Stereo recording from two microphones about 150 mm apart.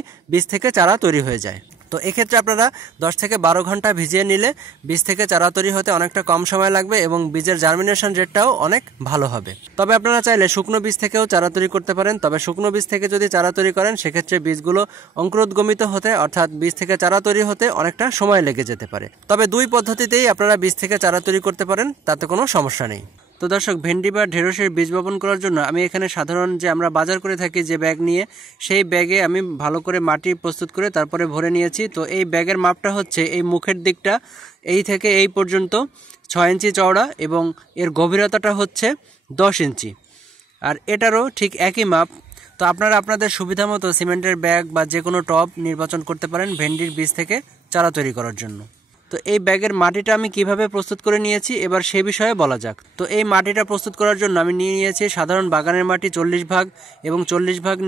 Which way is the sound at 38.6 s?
Centre (ahead or behind).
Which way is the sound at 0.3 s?
20° right (ahead or behind).